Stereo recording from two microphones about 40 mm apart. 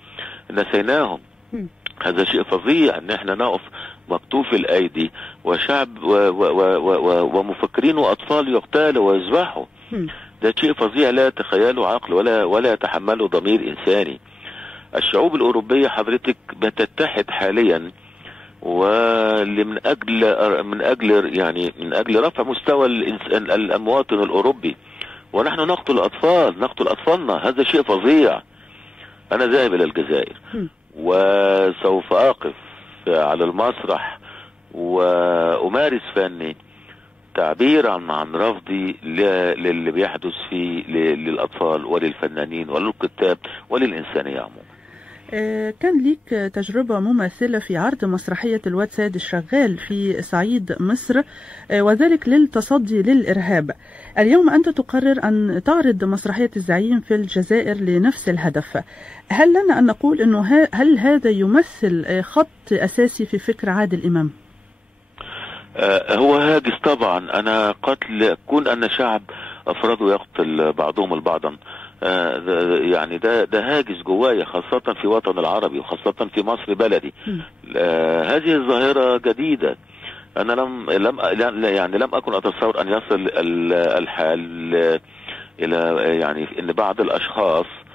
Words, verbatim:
نسيناهم. م. هذا شيء فظيع ان احنا نقف مكتوف الايدي وشعب و و و و ومفكرين واطفال يقتلوا ويذبحوا. ده شيء فظيع لا يتخيله عقل ولا ولا يتحمله ضمير انساني. الشعوب الاوروبيه حضرتك بتتحد حاليا ومن اجل من اجل يعني من اجل رفع مستوى الانسان المواطن الاوروبي، ونحن نقتل الاطفال نقتل اطفالنا. هذا شيء فظيع. انا ذاهب الى الجزائر وسوف اقف على المسرح وامارس فني تعبيرا عن, عن رفضي للي بيحدث في للاطفال وللفنانين وللكتاب وللانسانيه عموما. كان ليك تجربة مماثلة في عرض مسرحية الواد سيد الشغال في صعيد مصر، وذلك للتصدي للإرهاب. اليوم أنت تقرر أن تعرض مسرحية الزعيم في الجزائر لنفس الهدف. هل لنا أن نقول أنه هل هذا يمثل خط أساسي في فكر عادل إمام؟ هو هاجس طبعا. أنا قتل كون أن شعب أفراده يقتل بعضهم البعضا، يعني ده ده هاجس جوايا، خاصة في وطن العربي وخاصة في مصر بلدي. آه هذه الظاهرة جديدة. أنا لم لم يعني لم أكن أتصور أن يصل الحال إلى يعني إن بعض الأشخاص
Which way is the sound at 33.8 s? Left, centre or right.
Right.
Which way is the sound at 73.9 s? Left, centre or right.
Right.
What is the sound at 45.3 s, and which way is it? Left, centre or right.
Speech, right.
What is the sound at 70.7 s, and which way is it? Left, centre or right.
Speech, right.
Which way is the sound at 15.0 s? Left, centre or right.
Centre.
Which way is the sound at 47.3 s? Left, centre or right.
Right.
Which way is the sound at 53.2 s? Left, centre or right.
Right.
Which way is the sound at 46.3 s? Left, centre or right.
Right.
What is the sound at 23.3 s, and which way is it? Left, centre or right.
Speech, right.